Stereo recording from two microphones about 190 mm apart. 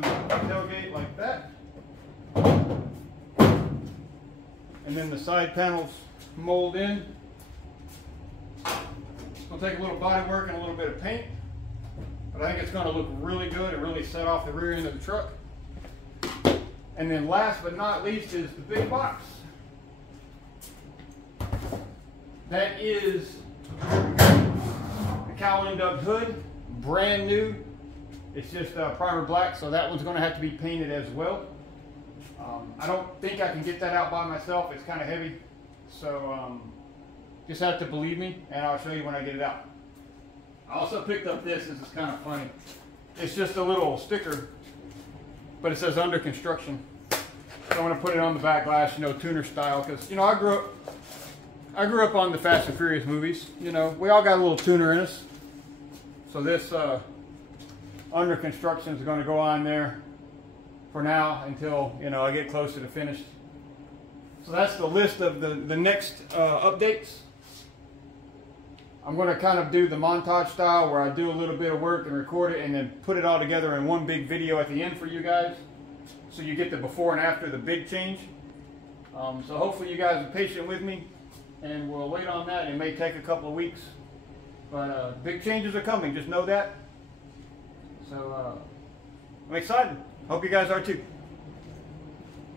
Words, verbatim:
tailgate like that. And then the side panels mold in. It's going to take a little body work and a little bit of paint, but I think it's going to look really good and really set off the rear end of the truck. And then last but not least is the big box. That is the cowling duct hood, brand new. It's just uh, primer black, so that one's going to have to be painted as well. Um, I don't think I can get that out by myself. It's kind of heavy, so um, just have to believe me, and I'll show you when I get it out. I also picked up this. This is kind of funny. It's just a little sticker, but it says under construction. So I'm going to put it on the back glass, you know, tuner style, because, you know, I grew up, I grew up on the Fast and Furious movies. You know, we all got a little tuner in us. So this uh, under construction is going to go on there for now until, you know, I get closer to finished. So that's the list of the, the next uh, updates. I'm going to kind of do the montage style where I do a little bit of work and record it and then put it all together in one big video at the end for you guys. So you get the before and after the big change. Um, so hopefully you guys are patient with me and we'll wait on that. It may take a couple of weeks, but uh, big changes are coming, just know that. So uh, I'm excited. Hope you guys are too.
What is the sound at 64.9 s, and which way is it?
A man's voice, 25° right (ahead or behind).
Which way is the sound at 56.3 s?
15° right (ahead or behind).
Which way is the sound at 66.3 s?
40° right (ahead or behind).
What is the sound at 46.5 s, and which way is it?
Speech, 10° left (ahead or behind).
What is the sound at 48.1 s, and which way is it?
Speech, 5° left (ahead or behind).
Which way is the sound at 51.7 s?
5° left (ahead or behind).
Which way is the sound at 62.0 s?
15° right (ahead or behind).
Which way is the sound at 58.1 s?
20° right (ahead or behind).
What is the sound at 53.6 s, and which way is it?
Speech, 5° right (ahead or behind).